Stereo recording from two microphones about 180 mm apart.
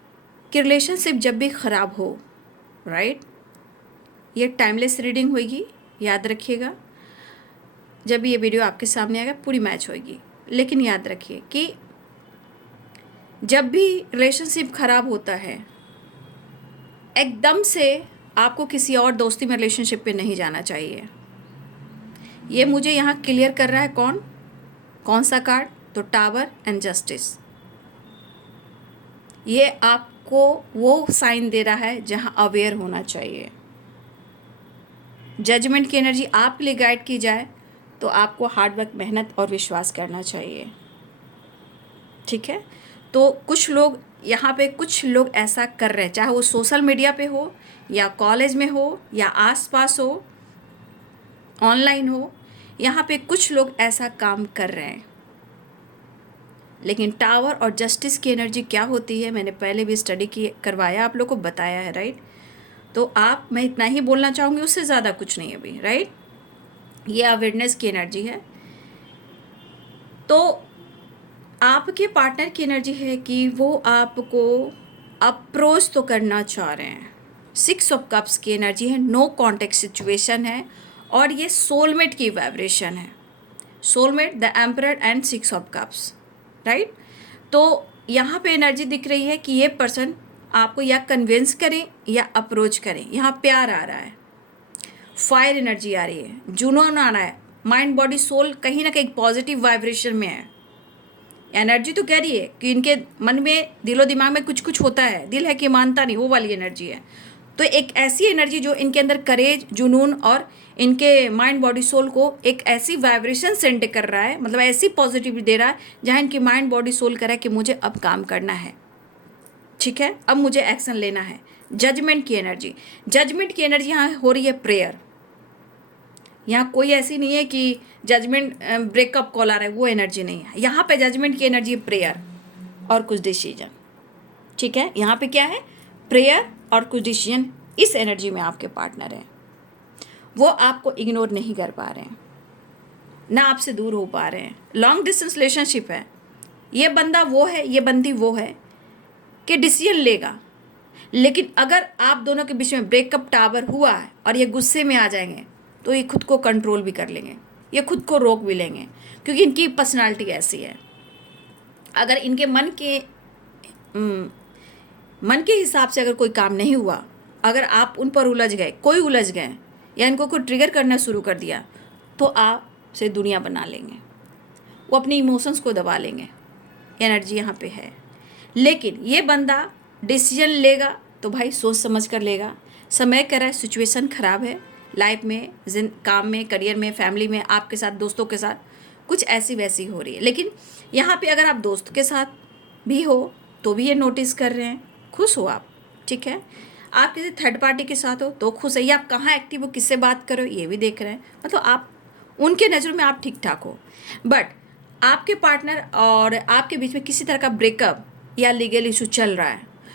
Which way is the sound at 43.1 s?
60° right (ahead or behind).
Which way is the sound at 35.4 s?
45° right (ahead or behind).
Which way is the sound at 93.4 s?
55° right (ahead or behind).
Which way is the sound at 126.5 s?
50° right (ahead or behind).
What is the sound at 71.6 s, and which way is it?
A woman's voice, 60° right (ahead or behind).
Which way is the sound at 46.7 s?
55° right (ahead or behind).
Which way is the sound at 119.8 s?
55° right (ahead or behind).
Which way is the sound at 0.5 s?
55° right (ahead or behind).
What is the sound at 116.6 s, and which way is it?
A woman's voice, 60° right (ahead or behind).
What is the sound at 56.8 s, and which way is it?
Speech, 55° right (ahead or behind).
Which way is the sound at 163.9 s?
50° right (ahead or behind).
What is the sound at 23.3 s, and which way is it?
Speech, 50° right (ahead or behind).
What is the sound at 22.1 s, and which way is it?
Speech, 50° right (ahead or behind).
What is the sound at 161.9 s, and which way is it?
Speech, 50° right (ahead or behind).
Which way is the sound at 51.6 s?
50° right (ahead or behind).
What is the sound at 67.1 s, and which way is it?
A woman's voice, 50° right (ahead or behind).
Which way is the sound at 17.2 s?
50° right (ahead or behind).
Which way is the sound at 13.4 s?
60° right (ahead or behind).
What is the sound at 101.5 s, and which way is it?
A woman's voice, 50° right (ahead or behind).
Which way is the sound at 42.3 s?
40° right (ahead or behind).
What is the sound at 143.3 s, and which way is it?
Speech, 50° right (ahead or behind).